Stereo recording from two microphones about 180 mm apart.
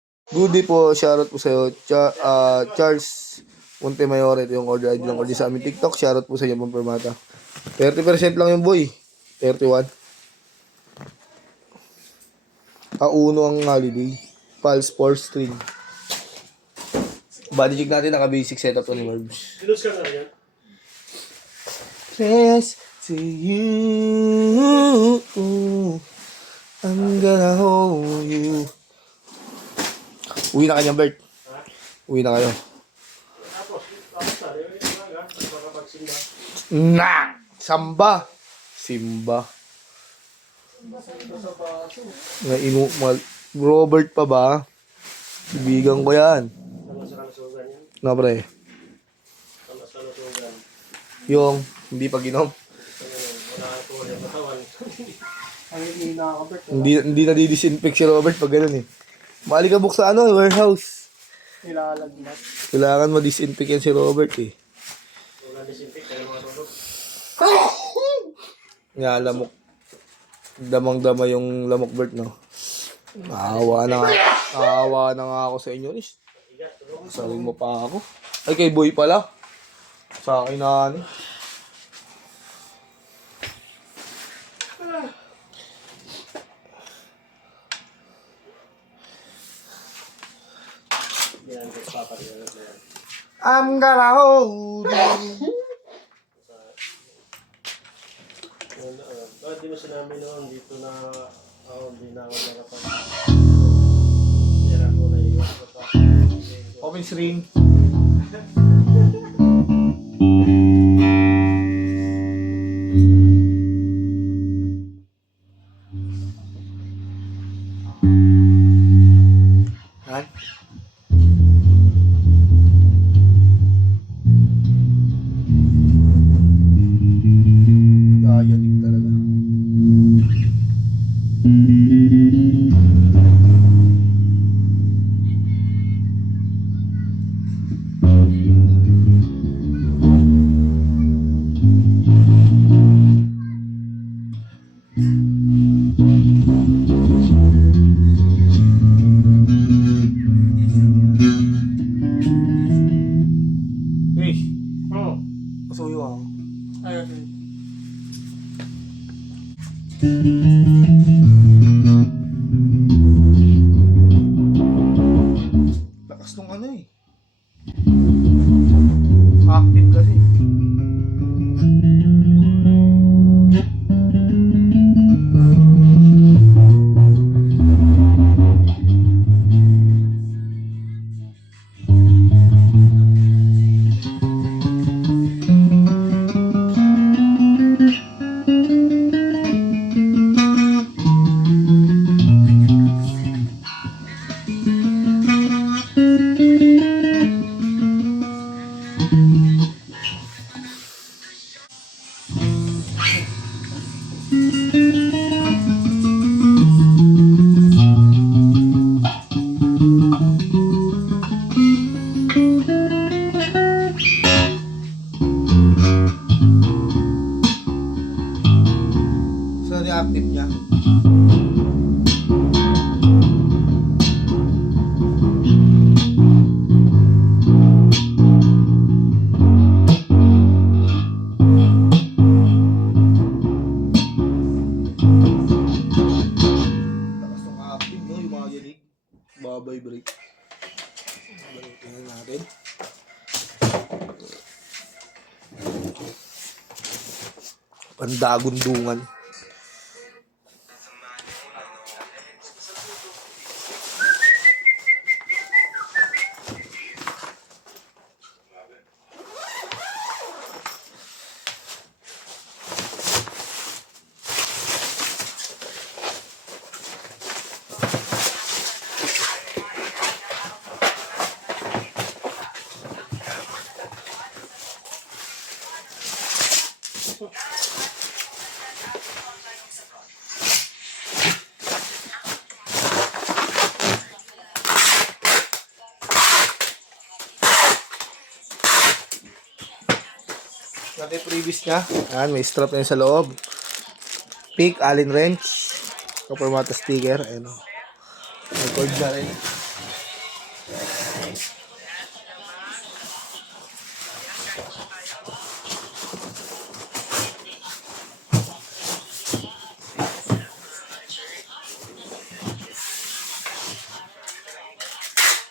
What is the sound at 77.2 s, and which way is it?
Speech, 15° right (ahead or behind).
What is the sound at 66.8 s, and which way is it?
Dog, 25° right (ahead or behind).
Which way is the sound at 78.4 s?
25° right (ahead or behind).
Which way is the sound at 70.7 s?
25° right (ahead or behind).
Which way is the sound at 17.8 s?
45° left (ahead or behind).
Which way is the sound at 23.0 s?
15° right (ahead or behind).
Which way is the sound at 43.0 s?
5° right (ahead or behind).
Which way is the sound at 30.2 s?
30° right (ahead or behind).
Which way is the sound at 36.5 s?
10° right (ahead or behind).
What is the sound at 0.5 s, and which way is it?
Speech, 20° right (ahead or behind).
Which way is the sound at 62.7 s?
20° right (ahead or behind).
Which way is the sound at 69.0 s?
30° right (ahead or behind).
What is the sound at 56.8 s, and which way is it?
Speech, 25° right (ahead or behind).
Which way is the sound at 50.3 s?
25° right (ahead or behind).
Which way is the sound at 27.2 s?
25° right (ahead or behind).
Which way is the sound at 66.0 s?
30° right (ahead or behind).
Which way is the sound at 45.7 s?
15° right (ahead or behind).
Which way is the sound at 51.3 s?
5° right (ahead or behind).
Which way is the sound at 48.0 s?
15° right (ahead or behind).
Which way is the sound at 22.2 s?
50° left (ahead or behind).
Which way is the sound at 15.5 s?
30° right (ahead or behind).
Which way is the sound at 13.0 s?
20° right (ahead or behind).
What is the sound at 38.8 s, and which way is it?
Humming, 5° right (ahead or behind).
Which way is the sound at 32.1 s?
30° right (ahead or behind).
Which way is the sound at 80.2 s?
10° right (ahead or behind).